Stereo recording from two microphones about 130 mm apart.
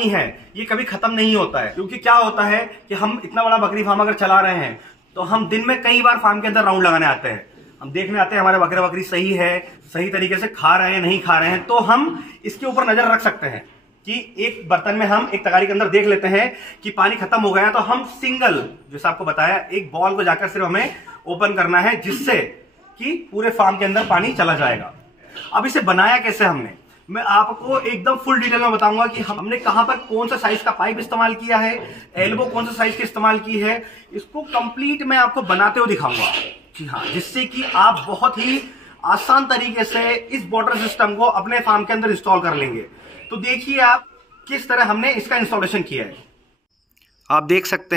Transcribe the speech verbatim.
है, ये कभी खत्म नहीं होता है। क्योंकि क्या होता है कि हम इतना बड़ा बकरी फार्म अगर चला रहे हैं तो हम दिन में कई बार फार्म के अंदर राउंड लगाने आते हैं, हम देखने आते हैं हमारे बकरे बकरी सही है, सही तरीके से खा रहे हैं नहीं खा रहे हैं, तो हम इसके ऊपर नजर रख सकते हैं कि एक बर्तन में हम एक तगारी के अंदर देख लेते हैं कि पानी खत्म हो गया, तो हम सिंगल जैसा आपको बताया एक बॉल को जाकर सिर्फ हमें ओपन करना है जिससे कि पूरे फार्म के अंदर पानी चला जाएगा। अब इसे बनाया कैसे हमने, मैं आपको एकदम फुल डिटेल में बताऊंगा कि हमने कहां पर कौन सा साइज का पाइप इस्तेमाल किया है, एल्बो कौन सा साइज की इस्तेमाल की है, इसको कंप्लीट मैं आपको बनाते हुए दिखाऊंगा। जी हाँ, जिससे कि आप बहुत ही आसान तरीके से इस वाटर सिस्टम को अपने फार्म के अंदर इंस्टॉल कर लेंगे। तो देखिए आप किस तरह हमने इसका इंस्टॉलेशन किया है। आप देख सकते हैं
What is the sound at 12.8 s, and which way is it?
A man's voice, 10° left (ahead or behind).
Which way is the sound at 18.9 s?
15° left (ahead or behind).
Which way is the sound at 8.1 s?
15° left (ahead or behind).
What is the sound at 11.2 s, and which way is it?
A man's voice, 20° left (ahead or behind).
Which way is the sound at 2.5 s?
15° left (ahead or behind).